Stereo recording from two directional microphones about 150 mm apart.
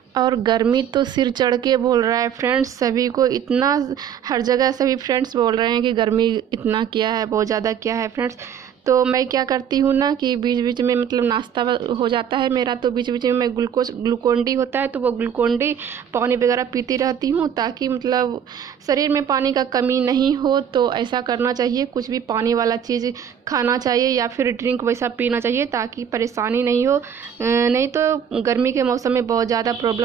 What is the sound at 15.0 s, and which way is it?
A woman's voice, 10° right (ahead or behind).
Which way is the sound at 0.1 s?
30° right (ahead or behind).